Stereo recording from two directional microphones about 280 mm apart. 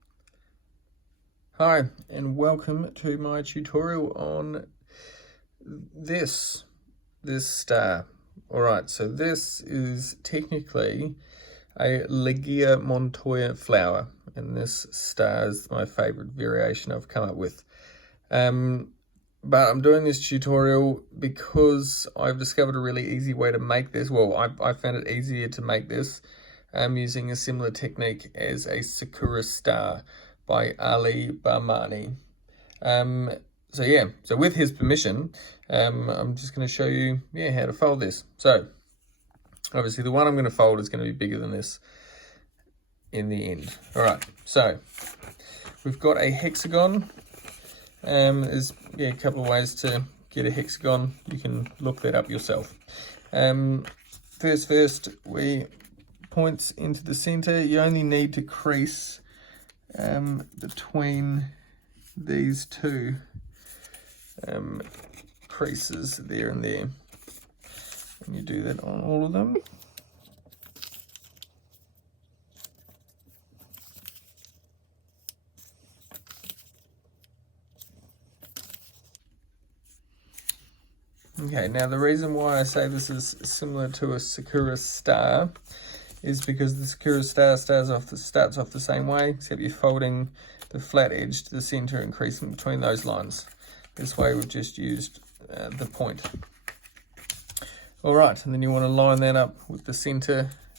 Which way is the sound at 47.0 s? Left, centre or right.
Right.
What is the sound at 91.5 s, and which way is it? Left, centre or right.
Speech, right.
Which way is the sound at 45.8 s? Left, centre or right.
Centre.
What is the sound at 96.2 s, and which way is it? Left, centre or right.
Shuffling cards, right.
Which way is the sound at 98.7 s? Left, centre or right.
Right.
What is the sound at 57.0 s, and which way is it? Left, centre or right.
Speech, right.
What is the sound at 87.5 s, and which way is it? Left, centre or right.
Speech, right.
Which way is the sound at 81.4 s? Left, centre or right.
Centre.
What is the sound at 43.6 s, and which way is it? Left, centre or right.
Speech, centre.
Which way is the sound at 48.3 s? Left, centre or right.
Right.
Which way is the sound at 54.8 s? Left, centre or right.
Right.